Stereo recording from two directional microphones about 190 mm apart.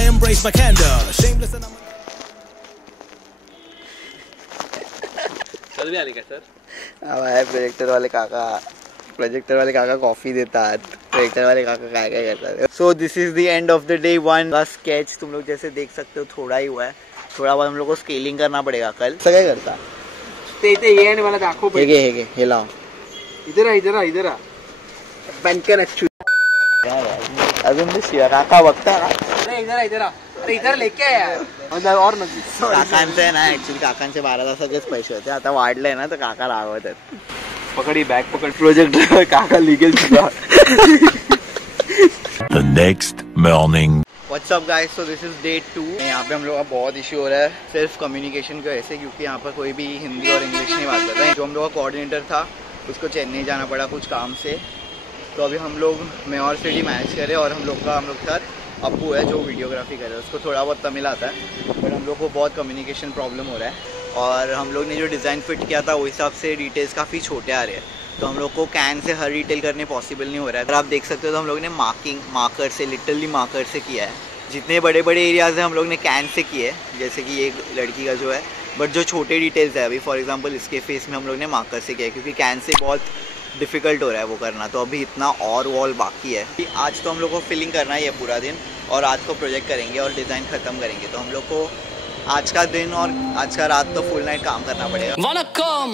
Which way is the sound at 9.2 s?
50° right (ahead or behind).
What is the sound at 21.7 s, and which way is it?
Speech, 30° right (ahead or behind).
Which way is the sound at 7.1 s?
60° right (ahead or behind).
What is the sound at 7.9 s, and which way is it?
Speech, 20° right (ahead or behind).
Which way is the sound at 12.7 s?
Centre (ahead or behind).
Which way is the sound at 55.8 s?
10° right (ahead or behind).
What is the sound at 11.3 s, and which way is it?
Speech, 65° right (ahead or behind).